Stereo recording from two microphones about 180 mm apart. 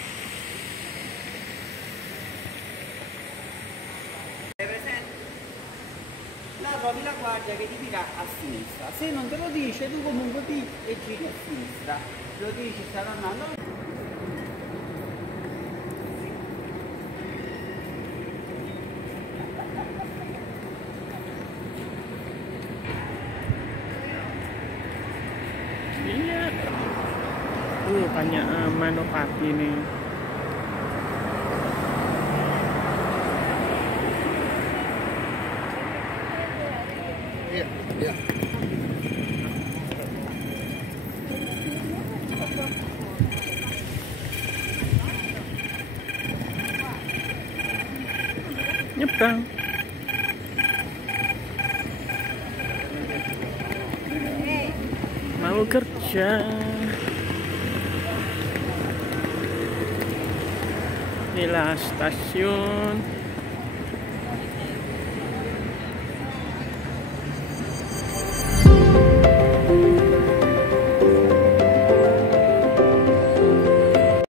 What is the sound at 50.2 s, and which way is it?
Telephone, 15° left (ahead or behind).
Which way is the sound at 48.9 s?
Centre (ahead or behind).